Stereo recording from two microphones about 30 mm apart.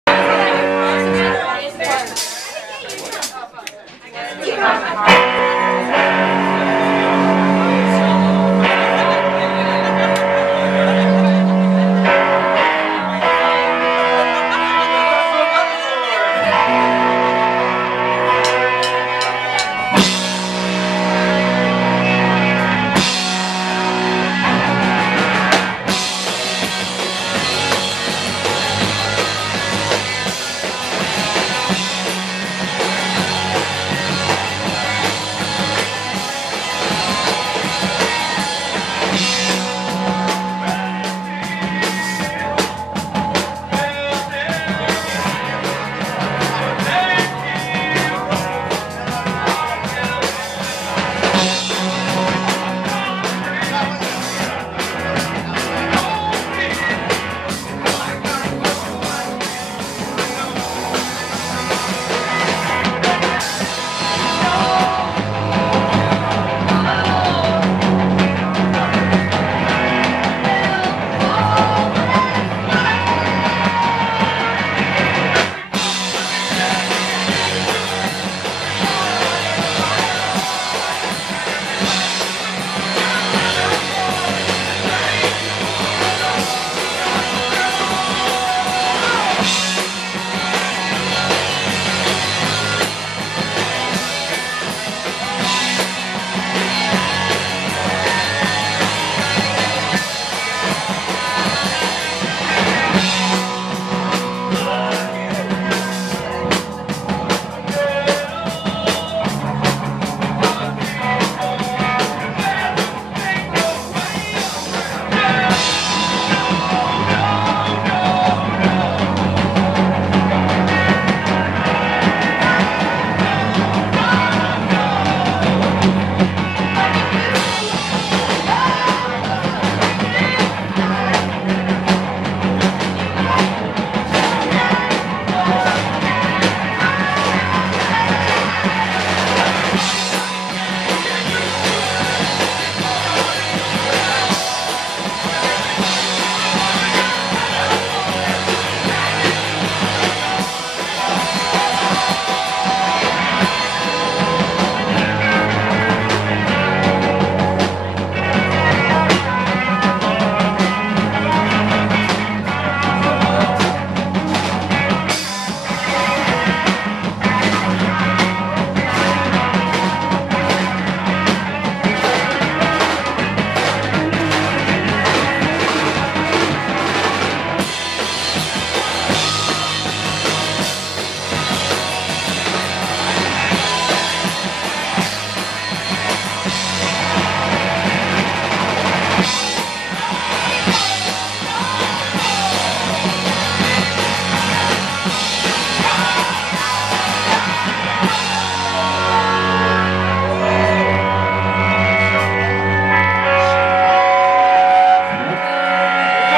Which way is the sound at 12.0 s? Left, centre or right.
Centre.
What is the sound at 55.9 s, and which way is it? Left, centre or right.
Music, centre.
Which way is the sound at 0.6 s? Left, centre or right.
Centre.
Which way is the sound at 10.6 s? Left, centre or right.
Centre.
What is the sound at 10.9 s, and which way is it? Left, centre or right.
Vehicle, centre.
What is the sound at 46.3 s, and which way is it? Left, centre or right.
Music, centre.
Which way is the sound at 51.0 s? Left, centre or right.
Centre.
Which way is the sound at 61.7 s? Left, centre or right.
Centre.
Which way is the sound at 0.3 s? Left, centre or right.
Centre.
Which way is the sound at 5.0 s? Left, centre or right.
Centre.